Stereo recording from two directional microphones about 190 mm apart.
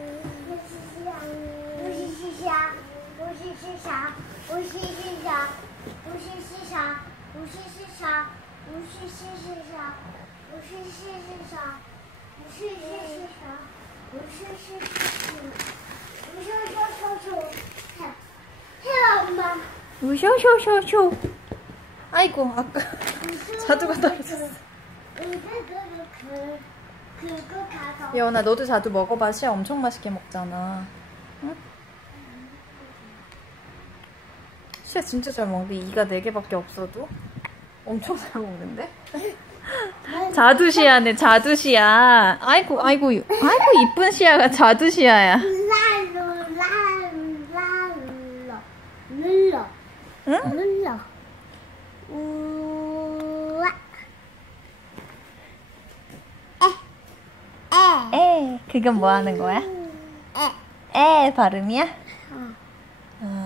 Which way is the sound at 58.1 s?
5° right (ahead or behind).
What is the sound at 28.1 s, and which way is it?
A woman's voice, 15° left (ahead or behind).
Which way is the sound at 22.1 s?
15° left (ahead or behind).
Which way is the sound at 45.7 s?
15° right (ahead or behind).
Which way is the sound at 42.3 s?
5° left (ahead or behind).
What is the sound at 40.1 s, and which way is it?
A woman's voice, 10° left (ahead or behind).